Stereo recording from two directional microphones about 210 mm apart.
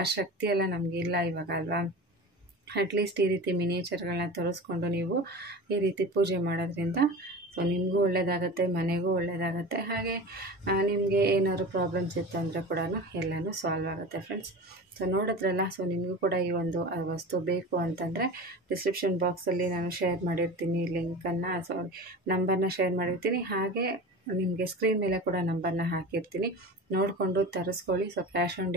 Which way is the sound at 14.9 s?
50° right (ahead or behind).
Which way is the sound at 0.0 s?
50° right (ahead or behind).